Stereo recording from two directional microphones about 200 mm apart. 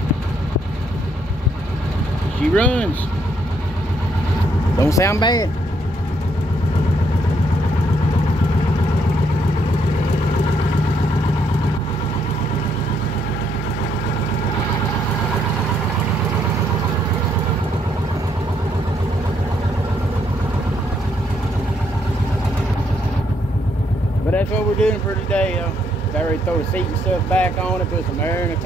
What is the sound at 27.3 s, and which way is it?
Speech, 5° left (ahead or behind).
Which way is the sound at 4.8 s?
15° left (ahead or behind).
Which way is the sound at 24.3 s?
10° left (ahead or behind).